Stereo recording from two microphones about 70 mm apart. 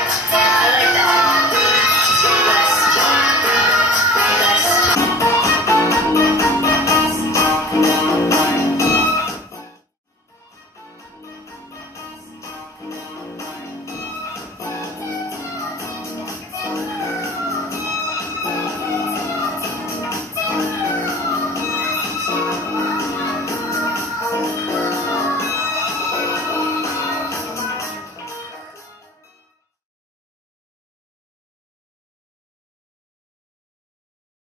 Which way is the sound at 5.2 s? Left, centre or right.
Left.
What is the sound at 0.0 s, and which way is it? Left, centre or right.
Music, centre.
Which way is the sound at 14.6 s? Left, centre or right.
Left.